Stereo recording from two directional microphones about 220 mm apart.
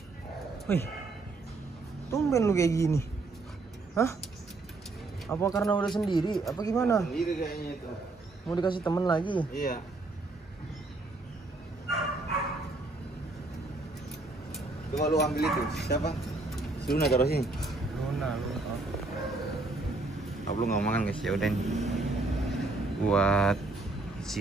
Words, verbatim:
Wih, tumben lu kayak gini. Hah? Apa karena udah sendiri? Apa gimana? Sendiri kayaknya itu. Mau dikasih temen lagi? Iya. Coba lu ambil itu. Siapa? Si Luna taruh sini. Luna, Luna. Oh, lu nggak makan guys, ya udah nih. Buat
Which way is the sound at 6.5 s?
15° left (ahead or behind).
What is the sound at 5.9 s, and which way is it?
A man's voice, centre (ahead or behind).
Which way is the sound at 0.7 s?
10° left (ahead or behind).